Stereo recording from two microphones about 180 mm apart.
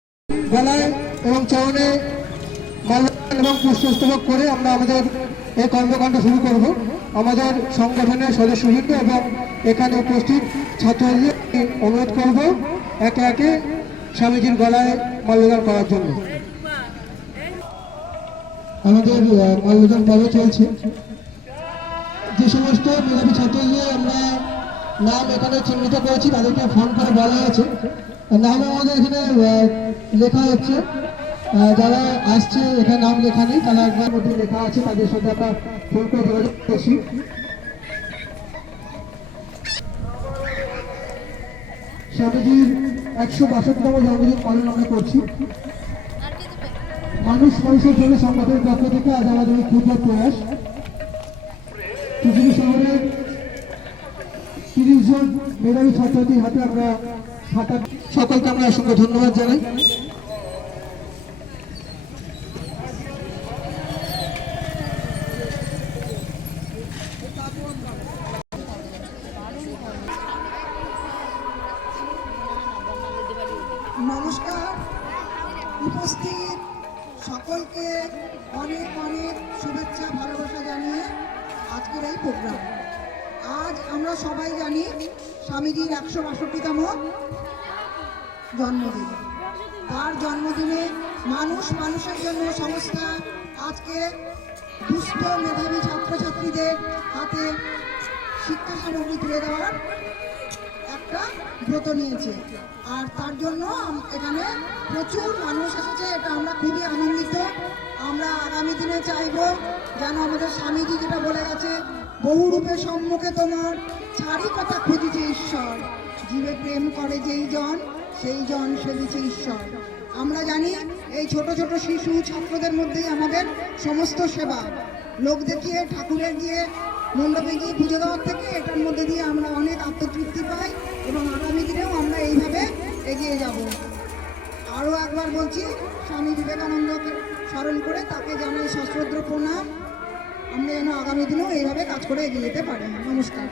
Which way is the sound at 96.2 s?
10° left (ahead or behind).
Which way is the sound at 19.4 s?
30° left (ahead or behind).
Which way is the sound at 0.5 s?
10° left (ahead or behind).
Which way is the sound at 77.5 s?
10° left (ahead or behind).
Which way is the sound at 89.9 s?
15° left (ahead or behind).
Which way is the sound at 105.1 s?
10° left (ahead or behind).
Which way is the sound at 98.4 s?
10° left (ahead or behind).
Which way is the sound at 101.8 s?
10° left (ahead or behind).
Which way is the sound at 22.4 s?
35° left (ahead or behind).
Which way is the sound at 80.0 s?
10° left (ahead or behind).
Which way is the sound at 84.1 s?
10° left (ahead or behind).